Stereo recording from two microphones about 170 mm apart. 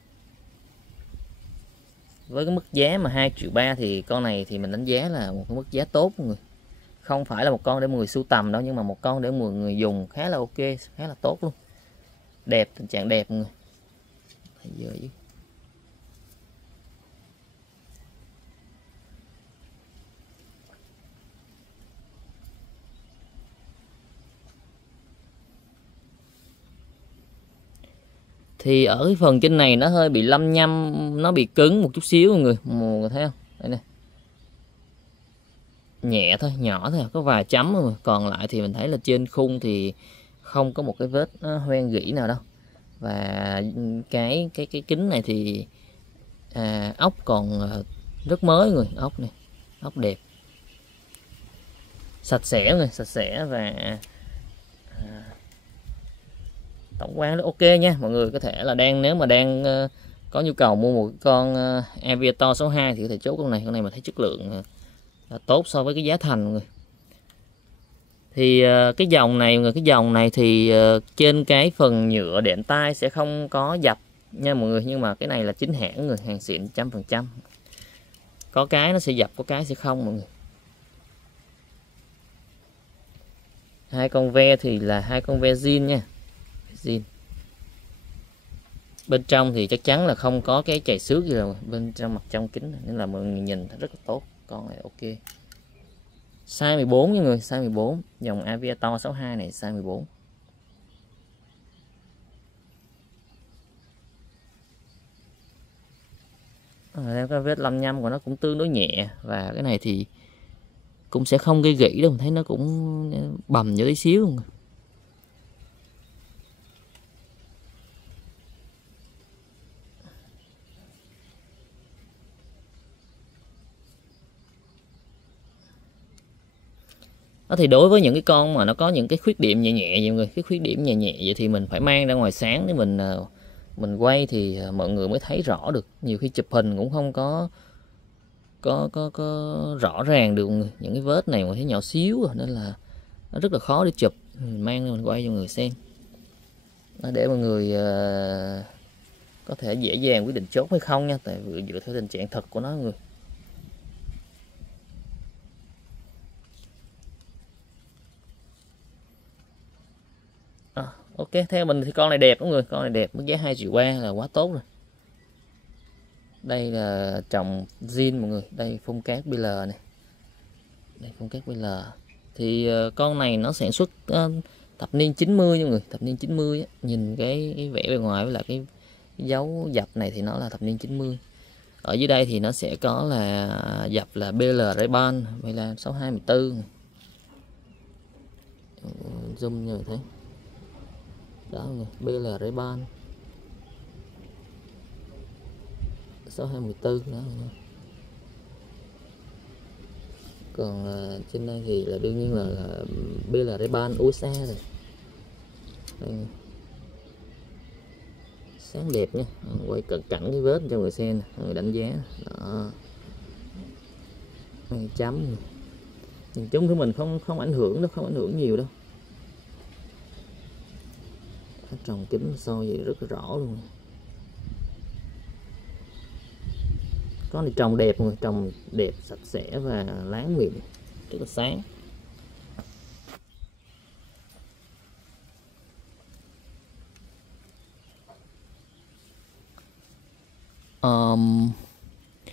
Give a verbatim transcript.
Với cái mức giá mà hai triệu ba thì con này thì mình đánh giá là một cái mức giá tốt mọi người. Không phải là một con để mọi người sưu tầm đâu, nhưng mà một con để mọi người dùng khá là ok, khá là tốt luôn. Đẹp, tình trạng đẹp mọi người. Giờ chứ. Thì ở cái phần trên này nó hơi bị lăm nhăm, nó bị cứng một chút xíu mọi người, mọi người thấy không? Đây này. Nhẹ thôi, nhỏ thôi, có vài chấm mà. Còn lại thì mình thấy là trên khung thì không có một cái vết hoen gỉ nào đâu. Và cái cái cái kính này thì à, ốc còn rất mới người, ốc này, ốc đẹp, sạch sẽ người, sạch sẽ và à, tổng quan rất ok nha. Mọi người có thể là đang nếu mà đang uh, có nhu cầu mua một con uh, Aviator số hai thì có thể chốt con này. Con này mà thấy chất lượng uh, là tốt so với cái giá thành mọi người. Thì uh, cái dòng này mọi người, cái dòng này thì uh, trên cái phần nhựa đệm tai sẽ không có dập nha mọi người, nhưng mà cái này là chính hãng người, hàng xịn trăm phần trăm. Có cái nó sẽ dập, có cái sẽ không mọi người. Hai con ve thì là hai con ve zin nha, zin. Bên trong thì chắc chắn là không có cái chày xước gì rồi, bên trong mặt trong kính nên là mọi người nhìn rất là tốt. Con này ok. Size mười bốn nha người, size mười bốn. Dòng Aviator sáu hai này size mười bốn. À, cái vết lăm nhăm của nó cũng tương đối nhẹ. Và cái này thì cũng sẽ không gây gỉ đâu, mình thấy nó cũng bầm như tí xíu luôn. Đó, thì đối với những cái con mà nó có những cái khuyết điểm nhẹ nhẹ vậy người, cái khuyết điểm nhẹ nhẹ vậy thì mình phải mang ra ngoài sáng để mình mình quay thì mọi người mới thấy rõ được. Nhiều khi chụp hình cũng không có có có có rõ ràng được người. Những cái vết này mà thấy nhỏ xíu rồi nên là nó rất là khó để chụp. Mình mang ra mình quay cho người xem để mọi người uh, có thể dễ dàng quyết định chốt hay không nha, tại vì dựa theo tình trạng thật của nó người. À, ok, theo mình thì con này đẹp mọi người, con này đẹp, mức giá hai triệu ba là quá tốt rồi. Đây là trồng zin mọi người, đây phun cát bê lờ này, đây phun cát bê lờ. Thì uh, con này nó sản xuất uh, thập niên chín mươi nha mọi người, thập niên chín mươi á. Nhìn cái, cái vẻ bề ngoài với lại cái, cái dấu dập này thì nó là thập niên chín mươi. Ở dưới đây thì nó sẽ có là dập là bê lờ Ray-Ban, vậy là sáu hai một tư. Zoom như thế. Đó mọi người, bê lờ Ray-Ban sáu hai một tư đó. Còn uh, trên đây thì là đương nhiên là, là bê lờ Ray-Ban u ét a rồi. Đây. Sáng đẹp nha, quay cận cảnh cái vết cho người xem, người đánh giá. Đó. Đây, chấm. Nhìn chung thì mình không không ảnh hưởng đâu, không ảnh hưởng nhiều đâu. Trồng kính soi vậy rất là rõ luôn. Con này trồng đẹp người, trồng đẹp sạch sẽ và láng mịn, rất là sáng. Um,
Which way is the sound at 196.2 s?
25° left (ahead or behind).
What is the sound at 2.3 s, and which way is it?
Speech, 15° left (ahead or behind).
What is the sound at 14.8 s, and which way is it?
Speech, 25° left (ahead or behind).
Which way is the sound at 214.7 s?
20° left (ahead or behind).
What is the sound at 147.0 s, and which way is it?
Speech, 20° left (ahead or behind).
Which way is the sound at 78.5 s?
35° left (ahead or behind).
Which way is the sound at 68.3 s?
45° left (ahead or behind).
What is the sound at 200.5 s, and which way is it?
Speech, 20° left (ahead or behind).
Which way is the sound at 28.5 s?
40° left (ahead or behind).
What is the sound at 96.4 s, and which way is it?
Speech, 30° left (ahead or behind).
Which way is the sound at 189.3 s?
25° left (ahead or behind).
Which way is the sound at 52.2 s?
30° left (ahead or behind).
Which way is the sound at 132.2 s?
45° left (ahead or behind).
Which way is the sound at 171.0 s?
25° left (ahead or behind).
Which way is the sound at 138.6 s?
35° left (ahead or behind).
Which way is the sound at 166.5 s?
25° left (ahead or behind).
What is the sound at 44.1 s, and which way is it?
Speech, 20° left (ahead or behind).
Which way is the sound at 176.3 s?
20° left (ahead or behind).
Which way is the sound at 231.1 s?
35° left (ahead or behind).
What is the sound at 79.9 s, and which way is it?
Speech, 20° left (ahead or behind).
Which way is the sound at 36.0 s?
25° left (ahead or behind).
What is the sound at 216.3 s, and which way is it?
Speech, 15° left (ahead or behind).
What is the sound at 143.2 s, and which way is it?
Speech, 35° left (ahead or behind).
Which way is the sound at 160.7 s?
10° left (ahead or behind).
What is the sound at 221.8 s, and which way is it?
Speech, 15° left (ahead or behind).